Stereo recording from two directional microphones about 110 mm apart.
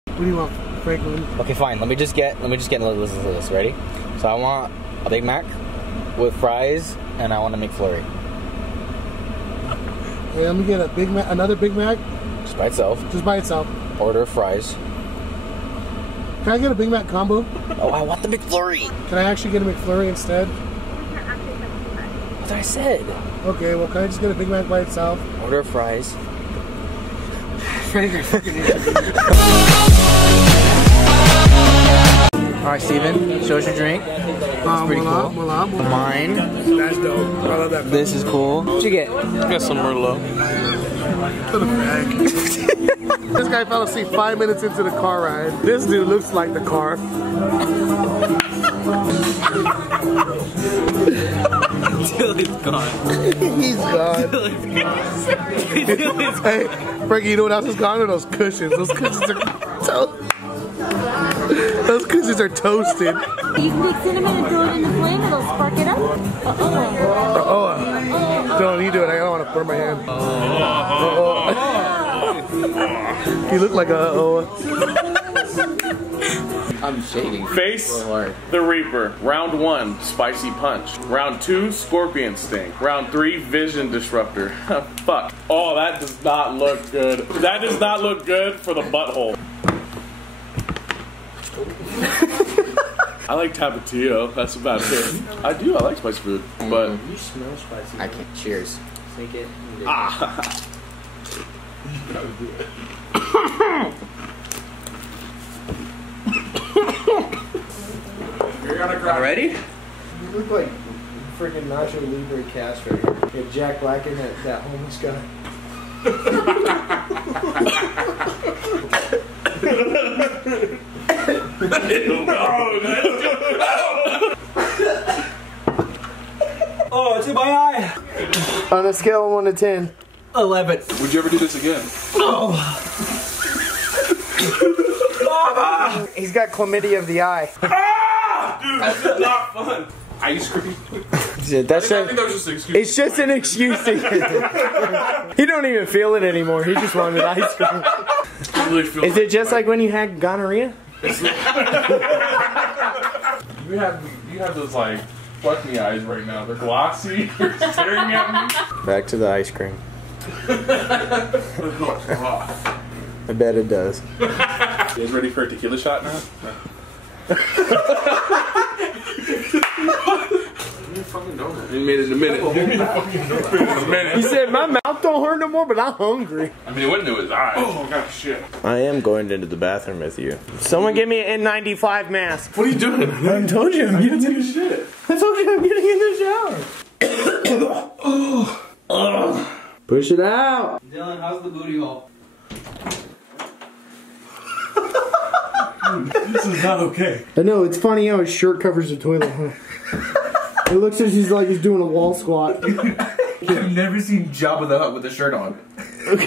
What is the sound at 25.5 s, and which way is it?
Speech, 45° right (ahead or behind).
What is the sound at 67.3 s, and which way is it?
Music, 25° right (ahead or behind).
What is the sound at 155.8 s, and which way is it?
Speech, 5° left (ahead or behind).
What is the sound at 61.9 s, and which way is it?
Speech, 5° right (ahead or behind).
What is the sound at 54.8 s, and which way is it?
Speech, 10° left (ahead or behind).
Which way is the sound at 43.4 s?
Centre (ahead or behind).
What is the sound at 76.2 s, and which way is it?
Music, 5° right (ahead or behind).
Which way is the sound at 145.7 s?
15° right (ahead or behind).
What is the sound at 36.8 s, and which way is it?
Speech, 15° left (ahead or behind).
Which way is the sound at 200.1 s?
30° left (ahead or behind).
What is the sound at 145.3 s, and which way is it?
Speech, 5° right (ahead or behind).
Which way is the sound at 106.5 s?
10° right (ahead or behind).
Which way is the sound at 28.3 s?
40° right (ahead or behind).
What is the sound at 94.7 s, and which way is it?
Speech, 5° right (ahead or behind).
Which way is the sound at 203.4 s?
25° left (ahead or behind).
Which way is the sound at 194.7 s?
10° left (ahead or behind).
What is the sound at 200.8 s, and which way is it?
Speech, 25° right (ahead or behind).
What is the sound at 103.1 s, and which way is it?
Cough, 10° right (ahead or behind).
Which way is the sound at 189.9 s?
45° right (ahead or behind).